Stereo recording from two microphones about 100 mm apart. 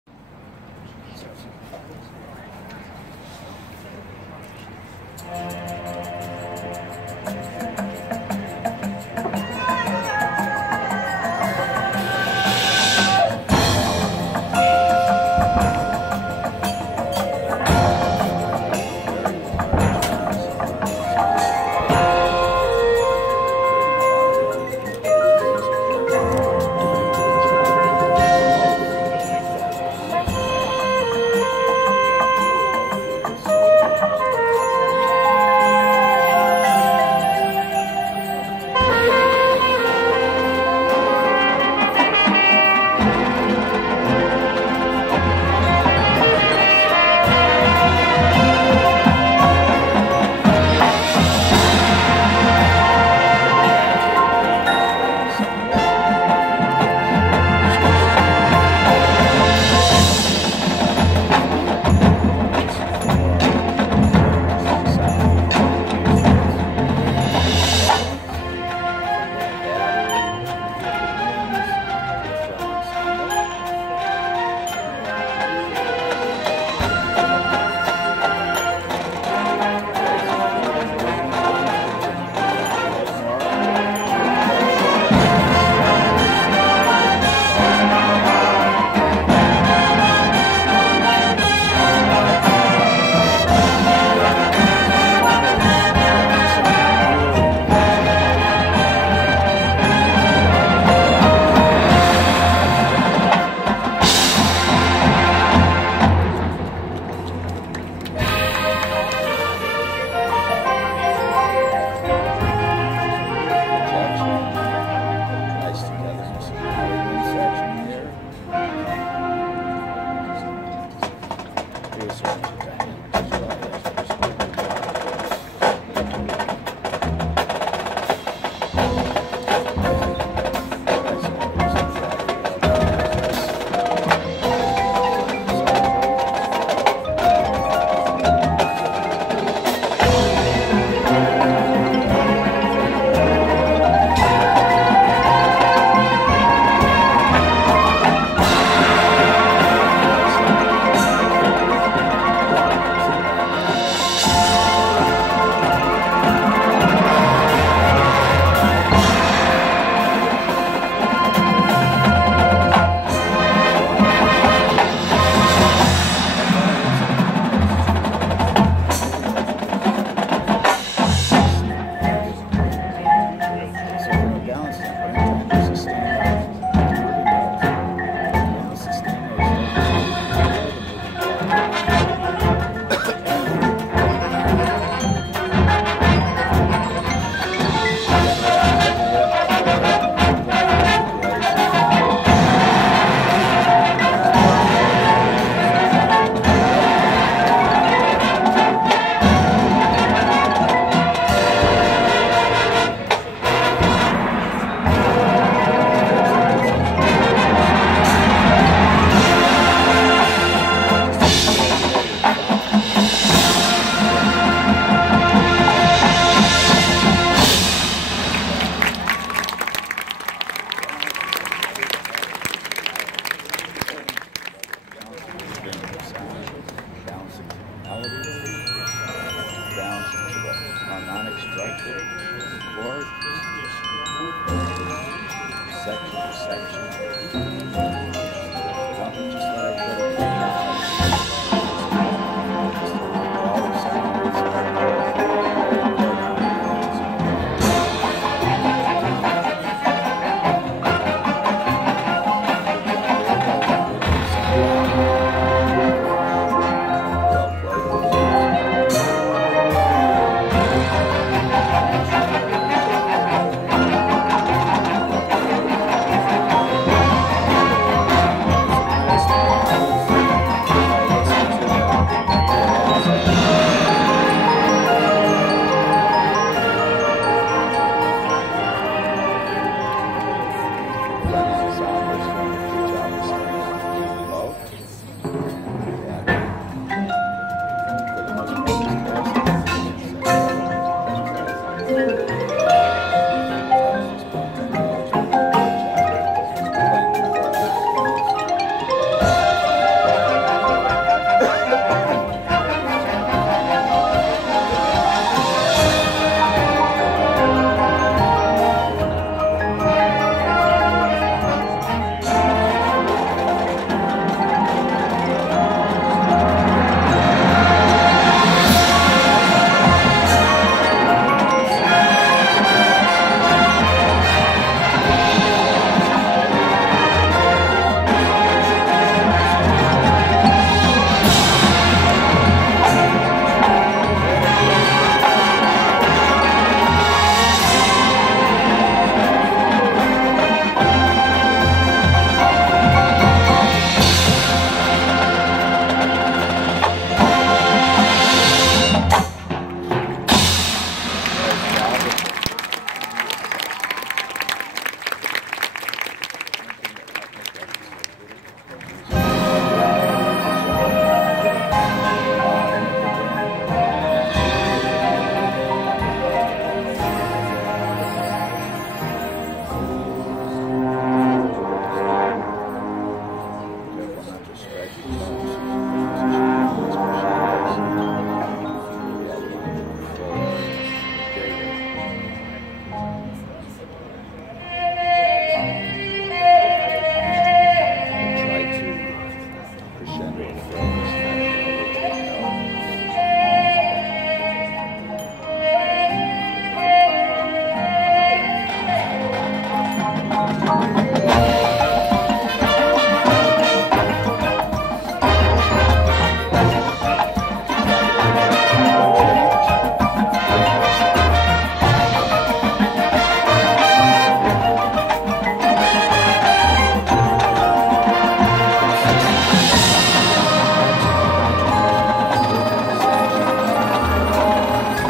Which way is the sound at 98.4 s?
20° right (ahead or behind).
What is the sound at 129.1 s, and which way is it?
Wood block, 15° left (ahead or behind).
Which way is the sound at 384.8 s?
30° right (ahead or behind).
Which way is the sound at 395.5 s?
30° right (ahead or behind).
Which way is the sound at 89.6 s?
25° right (ahead or behind).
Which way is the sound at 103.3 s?
Centre (ahead or behind).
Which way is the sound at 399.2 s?
15° right (ahead or behind).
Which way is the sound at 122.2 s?
30° left (ahead or behind).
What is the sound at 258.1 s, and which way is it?
Music, 5° right (ahead or behind).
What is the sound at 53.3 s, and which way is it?
Music, 5° right (ahead or behind).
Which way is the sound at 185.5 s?
10° left (ahead or behind).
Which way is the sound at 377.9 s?
15° right (ahead or behind).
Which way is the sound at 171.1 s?
30° left (ahead or behind).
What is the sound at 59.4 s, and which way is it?
Music, 5° right (ahead or behind).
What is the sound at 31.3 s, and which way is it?
Music, 30° right (ahead or behind).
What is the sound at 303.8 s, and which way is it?
Music, centre (ahead or behind).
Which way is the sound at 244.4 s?
5° right (ahead or behind).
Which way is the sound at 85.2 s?
25° right (ahead or behind).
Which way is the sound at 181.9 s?
5° left (ahead or behind).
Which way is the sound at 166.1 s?
25° left (ahead or behind).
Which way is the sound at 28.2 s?
5° right (ahead or behind).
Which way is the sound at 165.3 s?
5° right (ahead or behind).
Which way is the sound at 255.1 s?
15° right (ahead or behind).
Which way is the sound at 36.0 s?
20° left (ahead or behind).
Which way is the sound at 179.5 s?
15° left (ahead or behind).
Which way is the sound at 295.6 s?
Centre (ahead or behind).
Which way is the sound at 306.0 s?
15° left (ahead or behind).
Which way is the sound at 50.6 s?
10° right (ahead or behind).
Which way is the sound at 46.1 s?
30° right (ahead or behind).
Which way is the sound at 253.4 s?
15° left (ahead or behind).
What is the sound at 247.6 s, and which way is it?
Music, centre (ahead or behind).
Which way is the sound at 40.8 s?
35° right (ahead or behind).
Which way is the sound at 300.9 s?
35° left (ahead or behind).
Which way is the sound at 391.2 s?
35° right (ahead or behind).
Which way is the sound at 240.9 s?
10° right (ahead or behind).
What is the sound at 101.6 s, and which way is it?
Music, 15° left (ahead or behind).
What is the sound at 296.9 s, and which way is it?
Marimba, centre (ahead or behind).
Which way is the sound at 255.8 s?
40° right (ahead or behind).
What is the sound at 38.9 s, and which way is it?
Music, 15° left (ahead or behind).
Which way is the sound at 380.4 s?
40° left (ahead or behind).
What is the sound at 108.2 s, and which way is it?
Music, 15° left (ahead or behind).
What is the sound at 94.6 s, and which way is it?
Music, 20° right (ahead or behind).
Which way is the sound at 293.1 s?
10° left (ahead or behind).